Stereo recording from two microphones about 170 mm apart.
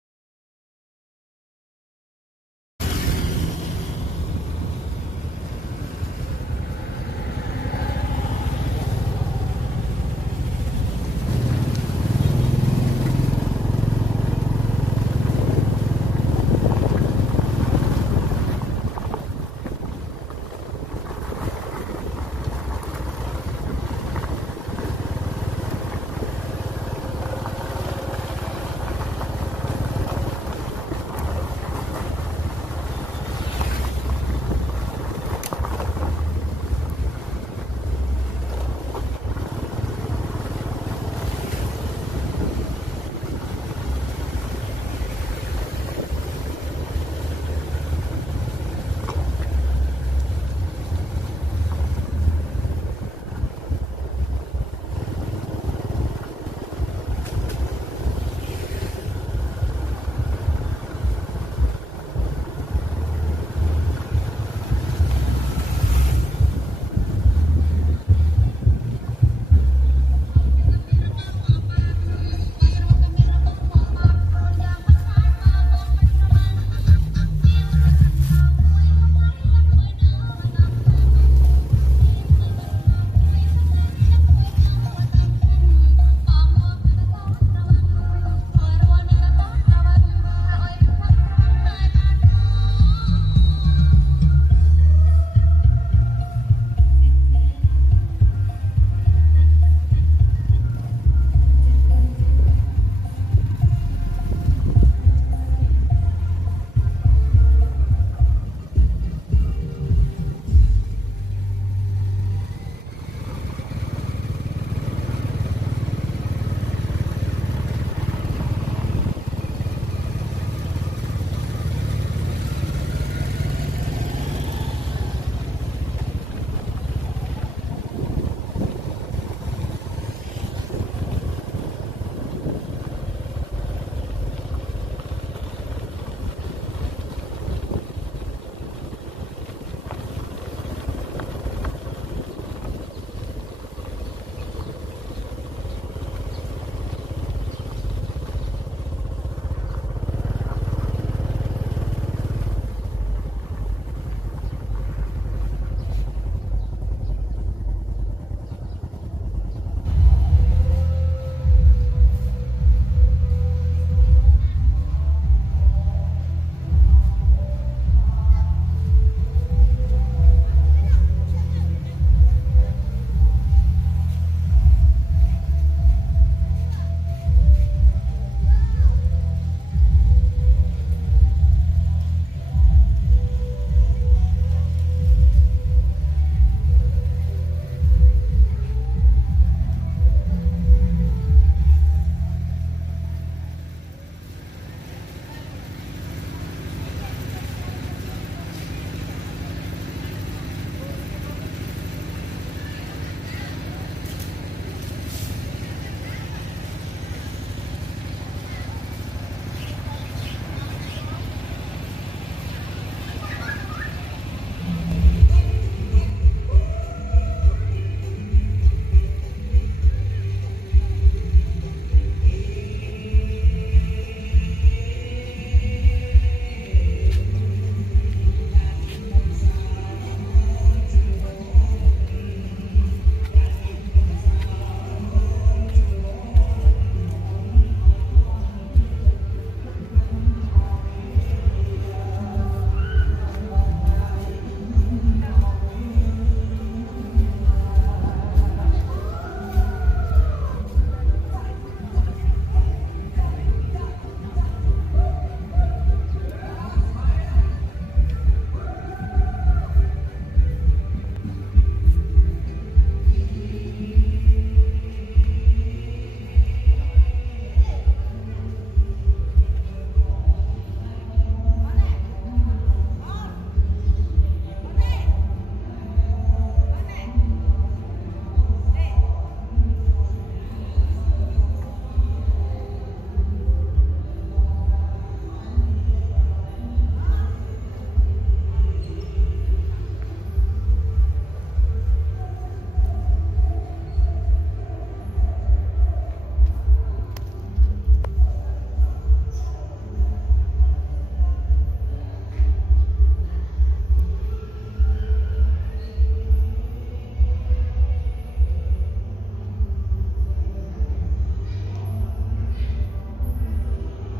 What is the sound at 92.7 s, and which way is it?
Music, 30° left (ahead or behind).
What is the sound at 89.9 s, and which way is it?
Heart sounds, 25° right (ahead or behind).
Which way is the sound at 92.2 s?
15° left (ahead or behind).